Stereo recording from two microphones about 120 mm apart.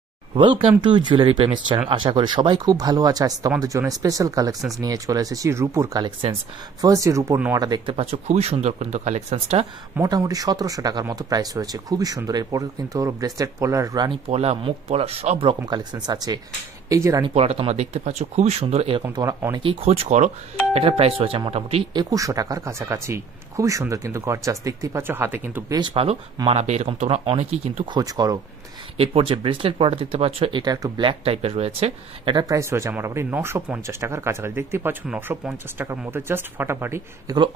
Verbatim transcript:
Welcome to jewellery premise channel. আশা করি সবাই খুব ভালো আছে। আজ তোমাদের জন্য স্পেশাল কালেকশনস নিয়ে চলে এসেছি, রূপোর কালেকশনস। ফার্স্ট যে রূপোর নোয়াটা দেখতে পাচ্ছ, খুবই সুন্দর কিন্তু কালেকশনসটা মোটামুটি সতেরোশো টাকার মতো প্রাইস হয়েছে, খুবই সুন্দর। এরপরে কিন্তু ওর ব্রেসলেট পলা, রানী পলা, মুখ পলা সব রকম কালেকশনস আছে। এই যে রানী পলাটা তোমরা দেখতে পাচ্ছ, খুবই সুন্দর, এরকম তোমরা অনেকেই খোঁজ করো। এটার প্রাইস হয়েছে মোটামুটি একুশশো টাকার কাছাকাছি, খুবই সুন্দর কিন্তু গর্জাস। দেখতেই পাচ্ছ হাতে কিন্তু বেশ ভালো মানাবে, এরকম তোমরা অনেকেই কিন্তু খোঁজ করো। এরপর যে ব্রেসলেট পলাটা দেখতে পাচ্ছ, এটা একটু ব্ল্যাক টাইপের রয়েছে, এটার প্রাইস হয়েছে মোটামুটি নশো পঞ্চাশ টাকার কাছাকাছি। দেখতে পাচ্ছ নশো পঞ্চাশ টাকার মধ্যে জাস্ট ফাটাফাটি এগুলো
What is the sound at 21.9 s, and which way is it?
Speech, 30° right (ahead or behind).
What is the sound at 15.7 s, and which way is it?
Speech, 35° right (ahead or behind).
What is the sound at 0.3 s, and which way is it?
Speech, 45° right (ahead or behind).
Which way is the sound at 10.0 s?
30° right (ahead or behind).